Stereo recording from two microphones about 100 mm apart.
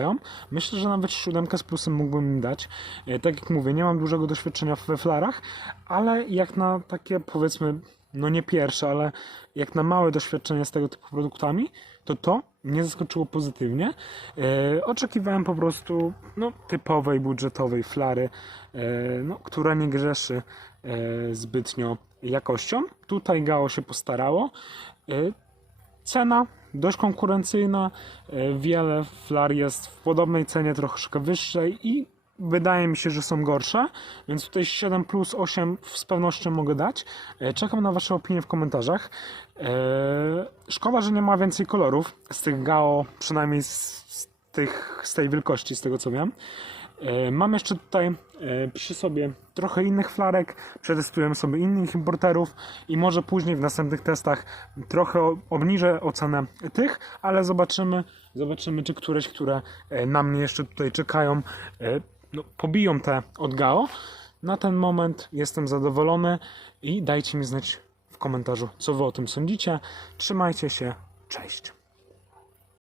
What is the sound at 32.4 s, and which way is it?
Speech, 35° right (ahead or behind).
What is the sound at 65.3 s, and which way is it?
Speech, 35° right (ahead or behind).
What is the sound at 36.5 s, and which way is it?
Speech, 45° right (ahead or behind).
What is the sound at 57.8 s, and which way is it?
Speech, 80° right.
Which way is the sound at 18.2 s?
45° right (ahead or behind).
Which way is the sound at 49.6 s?
40° right (ahead or behind).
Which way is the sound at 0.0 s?
50° right (ahead or behind).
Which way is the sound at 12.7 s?
55° right (ahead or behind).